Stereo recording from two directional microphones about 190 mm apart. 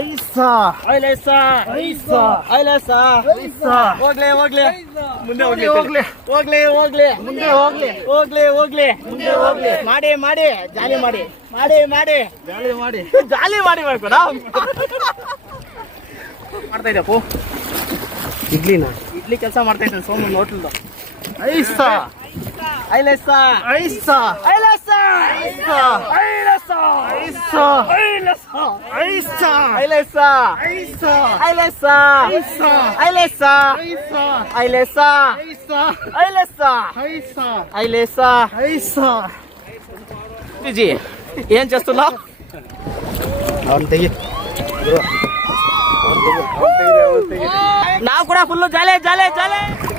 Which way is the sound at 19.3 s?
55° left (ahead or behind).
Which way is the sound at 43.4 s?
40° left (ahead or behind).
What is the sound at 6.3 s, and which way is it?
Speech, 50° left (ahead or behind).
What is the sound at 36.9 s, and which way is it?
Speech, 60° right (ahead or behind).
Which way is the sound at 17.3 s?
25° right (ahead or behind).